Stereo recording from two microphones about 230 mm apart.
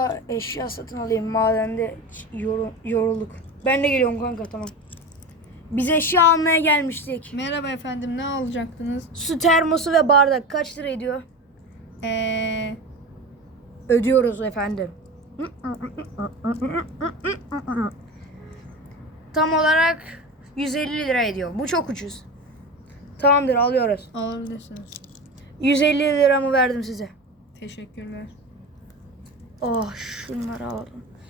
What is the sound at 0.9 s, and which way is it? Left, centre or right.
A woman's voice, centre.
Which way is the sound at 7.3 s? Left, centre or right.
Left.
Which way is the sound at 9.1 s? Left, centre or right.
Centre.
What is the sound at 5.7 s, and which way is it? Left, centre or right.
A woman's voice, centre.